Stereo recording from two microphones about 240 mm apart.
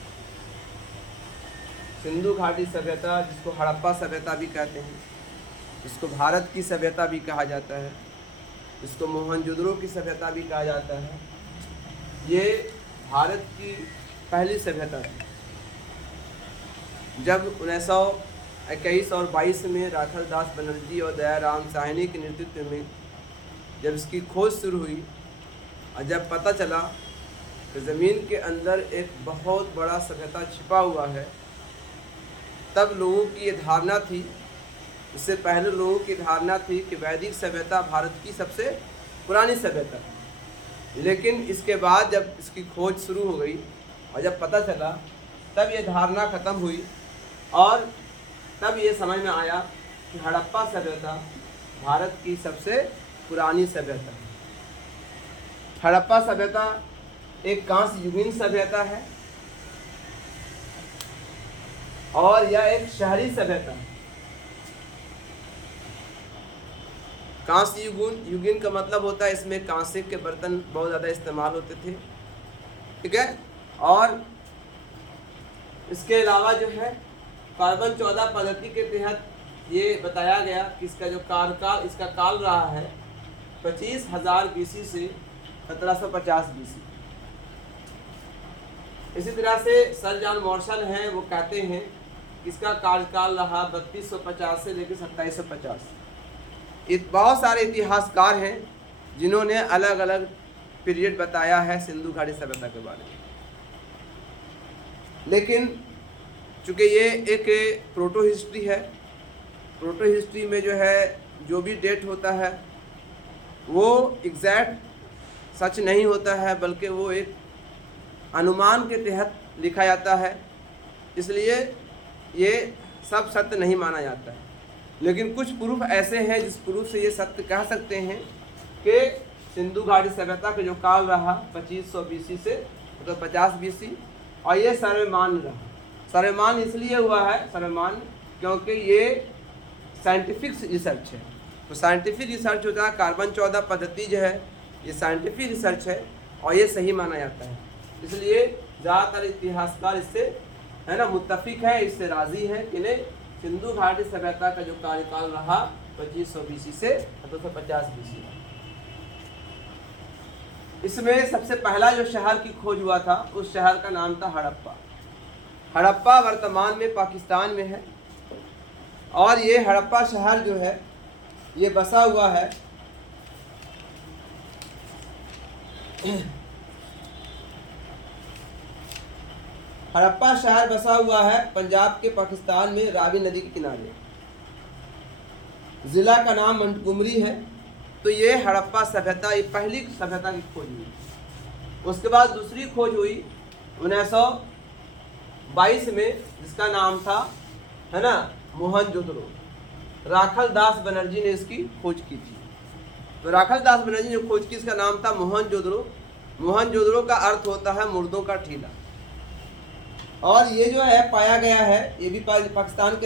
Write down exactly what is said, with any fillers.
सिंधु घाटी सभ्यता, जिसको हड़प्पा सभ्यता भी कहते हैं, जिसको भारत की सभ्यता भी कहा जाता है, जिसको मोहनजोदड़ो की सभ्यता भी कहा जाता है, ये भारत की पहली सभ्यता थी। जब उन्नीस सौ इक्कीस और बाईस में राखाल दास बनर्जी और दयाराम साहनी के नेतृत्व में जब इसकी खोज शुरू हुई और जब पता चला कि ज़मीन के अंदर एक बहुत बड़ा सभ्यता छिपा हुआ है, तब लोगों की ये धारणा थी, इससे पहले लोगों की धारणा थी कि वैदिक सभ्यता भारत की सबसे पुरानी सभ्यता है। लेकिन इसके बाद जब इसकी खोज शुरू हो गई और जब पता चला, तब ये धारणा ख़त्म हुई और तब ये समझ में आया कि हड़प्पा सभ्यता भारत की सबसे पुरानी सभ्यता है। हड़प्पा सभ्यता एक कांस्य युगीन सभ्यता है और यह एक शहरी सभ्यता है। कांस्य युगीन युगीन का मतलब होता है इसमें कांसे के बर्तन बहुत ज़्यादा इस्तेमाल होते थे, ठीक है। और इसके अलावा जो है कार्बन चौदह पद्धति के तहत ये बताया गया कि इसका जो कार्यकाल इसका काल रहा है पच्चीस हज़ार बीसी से सत्रह सौ पचास बीसी। इसी तरह से सर जॉन मार्शल हैं, वो कहते हैं कि इसका कार्यकाल रहा बत्तीस सौ पचास से लेकर सत्ताईस सौ पचास। बहुत सारे इतिहासकार हैं जिन्होंने अलग अलग पीरियड बताया है सिंधु घाटी सभ्यता के बारे में, लेकिन चूँकि ये एक प्रोटो हिस्ट्री है, प्रोटो हिस्ट्री में जो है जो भी डेट होता है वो एग्जैक्ट सच नहीं होता है, बल्कि वो एक अनुमान के तहत लिखा जाता है, इसलिए ये सब सत्य नहीं माना जाता है। लेकिन कुछ प्रूफ ऐसे हैं जिस प्रूफ से ये सत्य कह सकते हैं कि सिंधु घाटी सभ्यता का जो काल रहा पच्चीस सौ बीसी से मतलब तो पचास बीसी, और ये सर्वमान्य रहा। सर्वमान इसलिए हुआ है सर्वमान क्योंकि ये साइंटिफिक रिसर्च है। तो साइंटिफिक रिसर्च होता है, कार्बन चौदह पद्धति जो है ये साइंटिफिक रिसर्च है और ये सही माना जाता है, इसलिए ज़्यादातर इतिहासकार इससे है ना मुत्तफिक है, इससे राज़ी है कि नहीं सिंधु घाटी सभ्यता का जो कार्यकाल रहा पच्चीस सौ बीसी से सत्रह सौ पचास बीसी। इसमें सबसे पहला जो शहर की खोज हुआ था उस शहर का नाम था हड़प्पा। हड़प्पा वर्तमान में पाकिस्तान में है और ये हड़प्पा शहर जो है ये बसा हुआ है हड़प्पा शहर बसा हुआ है पंजाब के पाकिस्तान में रावी नदी के किनारे। ज़िला का नाम मंटगुमरी है। तो ये हड़प्पा सभ्यता ये पहली सभ्यता की खोज हुई। उसके बाद दूसरी खोज हुई उन्नीस सौ बाईस में, जिसका नाम था है ना मोहनजोदड़ो। राखाल दास बनर्जी ने इसकी खोज की थी। तो राखाल दास बनर्जी ने खोज की, इसका नाम था मोहनजोदड़ो। मोहनजोदड़ो का अर्थ होता है मुर्दों का टीला। और ये जो है पाया गया है, ये भी पाकिस्तान के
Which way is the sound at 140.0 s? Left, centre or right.
Centre.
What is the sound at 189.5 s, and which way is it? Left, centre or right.
A man's voice, centre.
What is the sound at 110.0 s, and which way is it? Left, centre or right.
A man's voice, centre.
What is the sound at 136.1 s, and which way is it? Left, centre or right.
Speech, centre.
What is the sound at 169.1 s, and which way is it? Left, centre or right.
A man's voice, centre.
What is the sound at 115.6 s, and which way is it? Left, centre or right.
A man's voice, centre.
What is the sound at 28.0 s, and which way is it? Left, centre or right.
Speech, centre.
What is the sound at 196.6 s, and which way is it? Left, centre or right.
A man's voice, centre.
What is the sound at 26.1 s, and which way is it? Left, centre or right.
Speech, centre.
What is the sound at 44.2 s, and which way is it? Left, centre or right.
Speech, centre.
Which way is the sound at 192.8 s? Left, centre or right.
Centre.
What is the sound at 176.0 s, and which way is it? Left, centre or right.
Speech, right.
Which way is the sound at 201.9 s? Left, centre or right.
Centre.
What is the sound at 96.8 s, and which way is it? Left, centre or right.
A man's voice, centre.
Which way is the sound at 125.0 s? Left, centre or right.
Centre.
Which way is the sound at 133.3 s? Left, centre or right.
Centre.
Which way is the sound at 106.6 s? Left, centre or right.
Centre.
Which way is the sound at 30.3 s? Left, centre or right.
Centre.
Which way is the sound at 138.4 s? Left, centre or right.
Centre.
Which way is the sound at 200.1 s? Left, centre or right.
Centre.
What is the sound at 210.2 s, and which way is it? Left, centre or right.
Speech, centre.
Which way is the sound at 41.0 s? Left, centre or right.
Centre.